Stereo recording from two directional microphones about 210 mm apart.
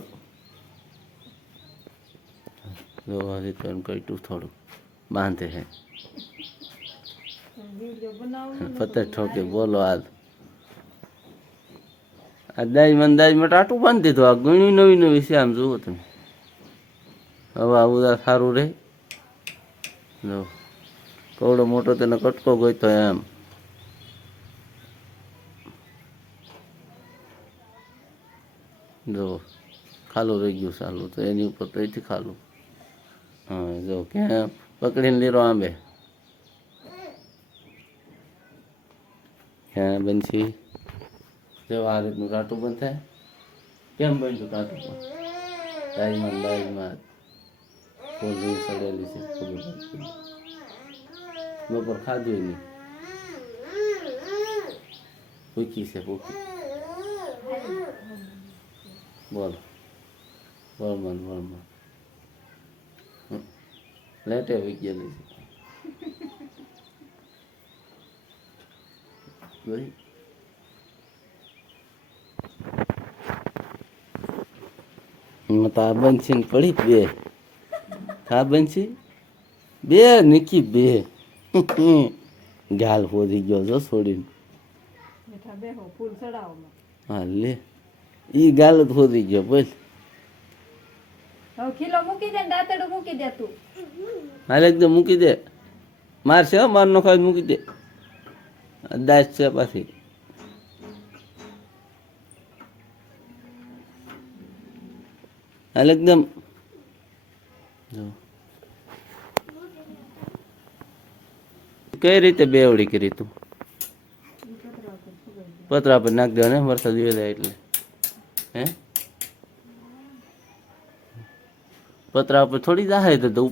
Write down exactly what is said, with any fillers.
જોવાથી તો એમ કઈટું થોડું બાંધે હે પતે ઠોકે બોલો આજ આ દાજ મને દાજમાં ટાટું બાંધી દીધું આ ઘણી નવી નવી છે આમ જુઓ તમે હવે આવું સારું રહે જો કવડો મોટો તેને કટકો ગોઈતો એમ જો ખાલું રહી ગયું સાલું તો એની ઉપર તો એથી ખાલું હા જો ક્યાં પકડીને લીરો આંબે ક્યાં બનશી જો આ રીતનું ટાટું બંધ થાય કેમ બન્યું ટાટું પણ દાજમાં દાજમાં કોલ્ડ્રિંક સડેલી છે ખબર બપોર ખાધું નહીં ભૂખી છે ભૂખી બોલો બોલમાં બોલમાં લેટે વિજ્ઞાની છે આ બનશી ને પડી બે હા બનશી બે નીકી બે ગાલ ફોડી ગયો જો છોડીને હા લે ઈ ગાલ જ ફોડી ગયો બોલ ખીલો મૂકી દે દાંતડું મૂકી દે તું હાલ એકદમ મૂકી દે મારશે માર નો ખાઈ મૂકી દે દાસ છે પાછી હાલ એકદમ કઈ રીતે બેવડી કરી તું પતરા પર નાખ દે ને વરસાદ વેલા એટલે હે પતરા પર થોડી જાહે તો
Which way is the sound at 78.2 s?
10° left (ahead or behind).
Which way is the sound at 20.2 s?
5° left (ahead or behind).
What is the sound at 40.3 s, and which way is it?
Speech, 25° left (ahead or behind).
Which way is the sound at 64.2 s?
15° left (ahead or behind).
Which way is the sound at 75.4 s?
10° left (ahead or behind).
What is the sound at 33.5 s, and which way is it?
Speech, 5° left (ahead or behind).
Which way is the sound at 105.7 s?
30° left (ahead or behind).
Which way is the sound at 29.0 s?
10° left (ahead or behind).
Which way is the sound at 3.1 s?
10° left (ahead or behind).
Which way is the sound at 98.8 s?
20° left (ahead or behind).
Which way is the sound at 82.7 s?
15° left (ahead or behind).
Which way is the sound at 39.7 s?
15° left (ahead or behind).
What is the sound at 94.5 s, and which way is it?
A man's voice, 15° left (ahead or behind).